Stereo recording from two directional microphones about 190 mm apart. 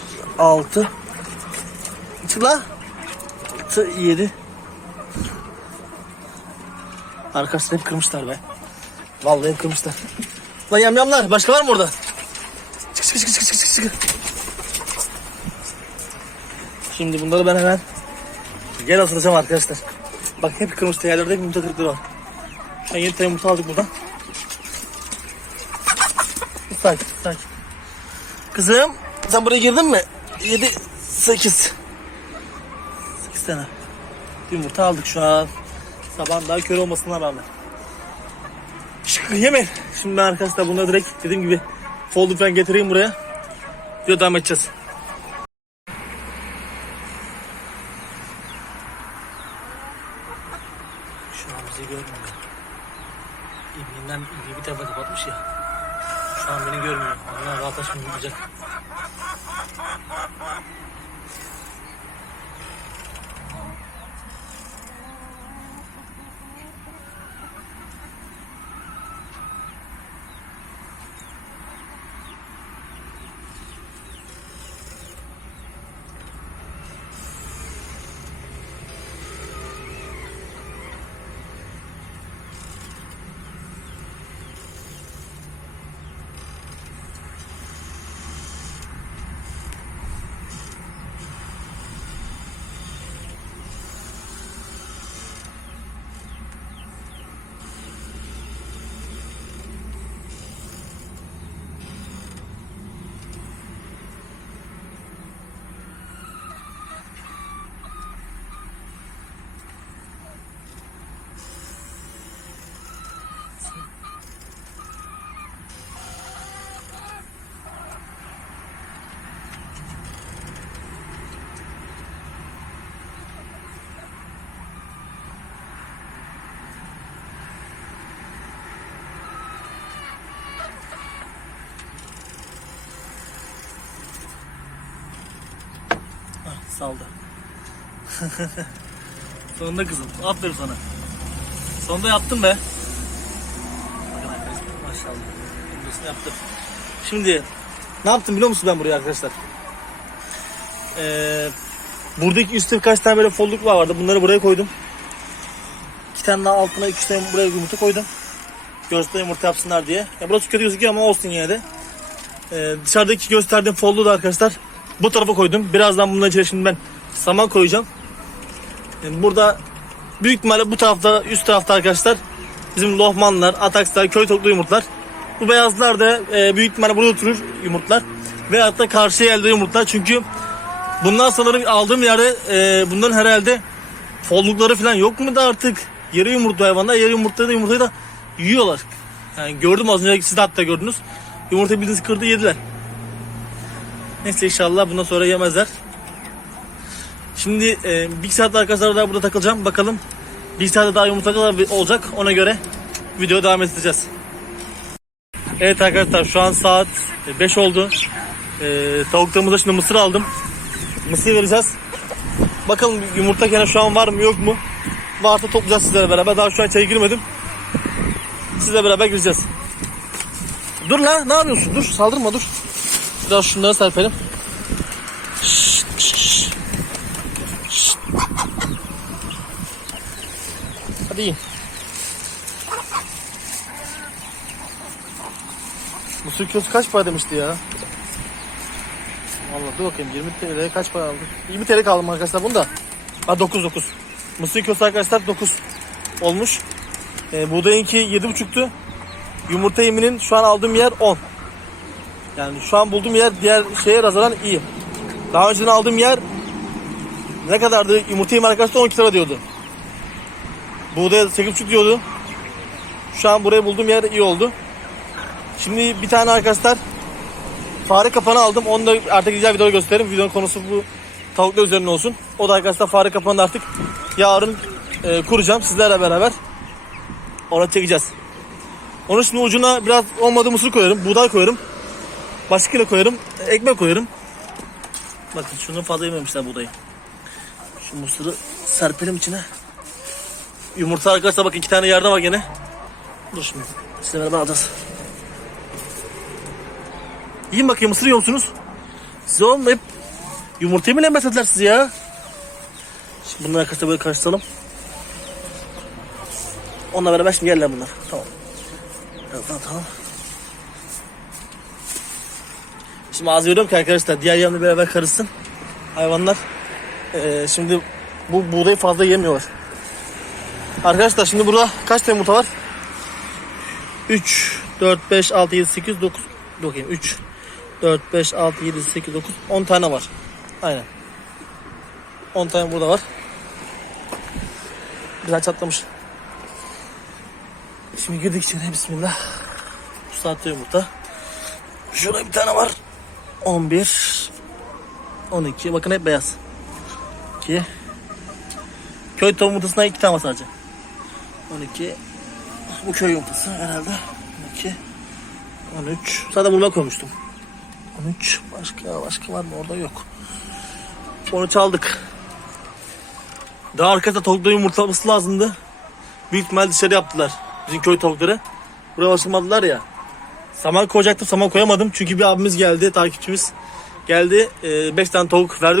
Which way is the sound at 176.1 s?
Centre (ahead or behind).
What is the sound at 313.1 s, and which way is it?
Speech, centre (ahead or behind).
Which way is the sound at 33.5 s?
5° right (ahead or behind).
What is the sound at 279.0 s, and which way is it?
A man's voice, 15° right (ahead or behind).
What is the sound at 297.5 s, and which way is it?
Speech, 15° right (ahead or behind).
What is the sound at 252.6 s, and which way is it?
Speech, 10° right (ahead or behind).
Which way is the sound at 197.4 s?
Centre (ahead or behind).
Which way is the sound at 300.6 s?
Centre (ahead or behind).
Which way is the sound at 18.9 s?
10° right (ahead or behind).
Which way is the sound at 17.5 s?
20° right (ahead or behind).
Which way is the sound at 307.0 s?
5° right (ahead or behind).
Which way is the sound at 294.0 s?
25° right (ahead or behind).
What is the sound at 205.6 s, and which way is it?
Speech, 10° right (ahead or behind).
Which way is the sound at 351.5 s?
Centre (ahead or behind).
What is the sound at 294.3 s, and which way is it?
Speech, 5° right (ahead or behind).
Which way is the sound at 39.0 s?
Centre (ahead or behind).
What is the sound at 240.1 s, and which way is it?
Speech, 15° right (ahead or behind).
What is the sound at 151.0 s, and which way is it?
Speech, centre (ahead or behind).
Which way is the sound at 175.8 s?
15° right (ahead or behind).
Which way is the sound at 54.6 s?
Centre (ahead or behind).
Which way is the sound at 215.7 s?
15° right (ahead or behind).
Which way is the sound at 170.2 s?
Centre (ahead or behind).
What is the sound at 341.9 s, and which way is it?
A man's voice, 15° left (ahead or behind).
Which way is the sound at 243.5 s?
15° right (ahead or behind).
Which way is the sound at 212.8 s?
Centre (ahead or behind).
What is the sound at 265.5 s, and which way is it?
Speech, 15° right (ahead or behind).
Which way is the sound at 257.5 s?
15° right (ahead or behind).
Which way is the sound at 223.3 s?
30° right (ahead or behind).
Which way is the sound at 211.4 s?
15° left (ahead or behind).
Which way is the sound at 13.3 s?
20° right (ahead or behind).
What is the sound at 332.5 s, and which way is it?
Speech, centre (ahead or behind).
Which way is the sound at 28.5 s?
15° right (ahead or behind).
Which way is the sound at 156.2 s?
15° left (ahead or behind).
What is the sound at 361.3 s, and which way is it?
A man's voice, 10° right (ahead or behind).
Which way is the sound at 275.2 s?
10° right (ahead or behind).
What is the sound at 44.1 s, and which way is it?
Speech, 5° right (ahead or behind).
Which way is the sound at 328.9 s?
Centre (ahead or behind).